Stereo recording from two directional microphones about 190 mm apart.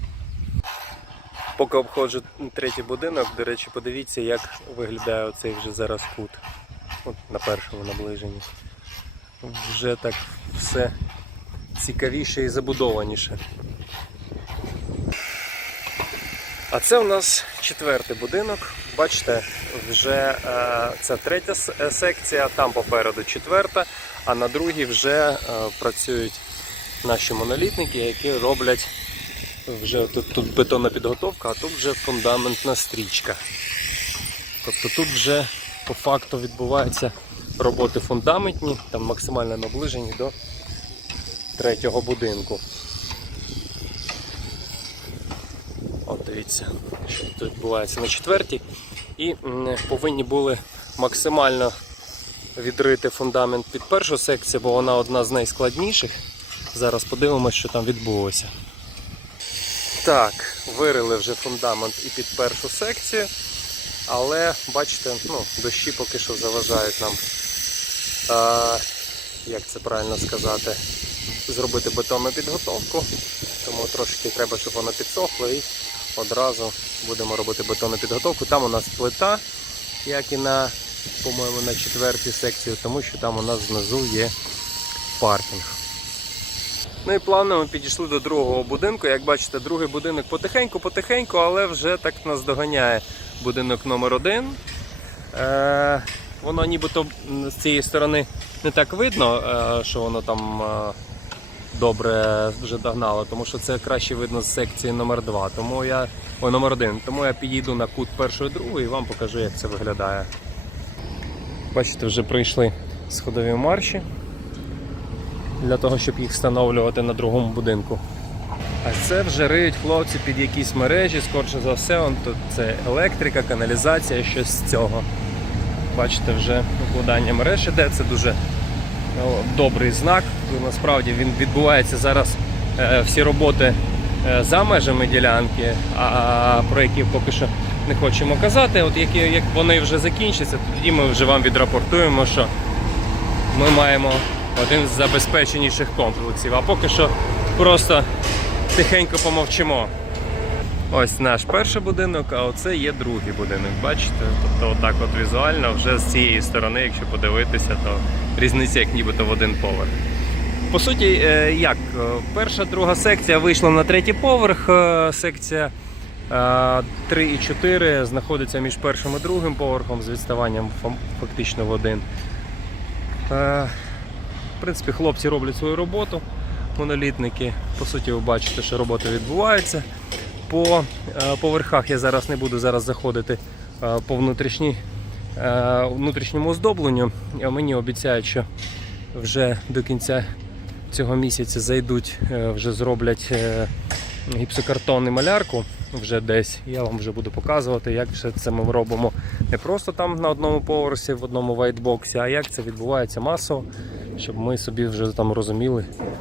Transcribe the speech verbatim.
Поки обходжу третій будинок, до речі, подивіться, як виглядає оцей вже зараз кут. От на першому наближенні. Вже так все цікавіше і забудованіше. А це у нас четвертий будинок. Бачите, вже е, це третя секція, там попереду четверта, а на другій вже е, працюють наші монолітники, які роблять вже тут, тут бетонна підготовка, а тут вже фундаментна стрічка. Тобто тут вже по факту відбуваються роботи фундаментні, там максимально наближені до третього будинку. От дивіться, що тут відбувається на четвертій. І повинні були максимально відрити фундамент під першу секцію, бо вона одна з найскладніших. Зараз подивимося, що там відбулося. Так, вирили вже фундамент і під першу секцію, але бачите, ну, дощі поки що заважають нам, а, як це правильно сказати, зробити бетонну підготовку, тому трошки треба, щоб воно підсохло, і одразу будемо робити бетонну підготовку. Там у нас плита, як і на, по-моєму, на четвертій секції, тому що там у нас знизу є паркінг. Ну і плавно ми підійшли до другого будинку. Як бачите, другий будинок потихеньку-потихеньку, але вже так нас доганяє будинок номер один. Е, воно нібито з цієї сторони не так видно, е, що воно там е, добре вже догнало, тому що це краще видно з секції номер два, тому я, ой, номер один. Тому я підійду на кут першої і другої і вам покажу, як це виглядає. Бачите, вже прийшли сходові марші для того, щоб їх встановлювати на другому будинку. А це вже риють хлопці під якісь мережі, скорше за все, он тут це електрика, каналізація, щось з цього. Бачите, вже укладання мереж іде, це дуже ну, добрий знак. Насправді він відбувається зараз, е, всі роботи е, за межами ділянки, а, а про які поки що не хочемо казати. От як, як вони вже закінчаться, тоді ми вже вам відрапортуємо, що ми маємо один з забезпеченіших комплексів. А поки що просто тихенько помовчимо. Ось наш перший будинок, а оце є другий будинок. Бачите? Тобто отак от візуально вже з цієї сторони, якщо подивитися, то різниця як нібито в один поверх. По суті, як? Перша, друга секція вийшла на третій поверх. Секція три і чотири знаходиться між першим і другим поверхом з відставанням фактично в один. В принципі, хлопці роблять свою роботу, монолітники. По суті, ви бачите, що робота відбувається. По поверхах я зараз не буду зараз заходити по внутрішній, внутрішньому оздобленню. Мені обіцяють, що вже до кінця цього місяця зайдуть, вже зроблять гіпсокартон і малярку вже десь. Я вам вже буду показувати, як все це ми робимо не просто там на одному поверсі, в одному вайтбоксі, а як це відбувається масово, щоб ми собі вже там розуміли,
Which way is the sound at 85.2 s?
15° left (ahead or behind).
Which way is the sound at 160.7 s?
30° left (ahead or behind).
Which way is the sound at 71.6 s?
Centre (ahead or behind).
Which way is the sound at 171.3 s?
5° left (ahead or behind).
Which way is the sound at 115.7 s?
20° left (ahead or behind).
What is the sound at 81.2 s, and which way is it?
Speech, 60° left (ahead or behind).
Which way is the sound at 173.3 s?
10° left (ahead or behind).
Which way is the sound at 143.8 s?
25° left (ahead or behind).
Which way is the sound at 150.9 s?
10° left (ahead or behind).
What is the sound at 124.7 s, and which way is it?
Speech, 15° left (ahead or behind).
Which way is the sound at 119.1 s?
20° left (ahead or behind).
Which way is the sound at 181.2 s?
Centre (ahead or behind).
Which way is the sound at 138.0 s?
35° left (ahead or behind).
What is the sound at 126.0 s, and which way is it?
Speech, 25° left (ahead or behind).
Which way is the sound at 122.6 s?
15° left (ahead or behind).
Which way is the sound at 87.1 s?
15° left (ahead or behind).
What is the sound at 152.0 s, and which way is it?
Speech, centre (ahead or behind).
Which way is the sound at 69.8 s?
Centre (ahead or behind).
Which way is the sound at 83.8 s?
60° left (ahead or behind).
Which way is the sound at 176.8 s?
Centre (ahead or behind).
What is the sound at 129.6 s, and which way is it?
Speech, 25° left (ahead or behind).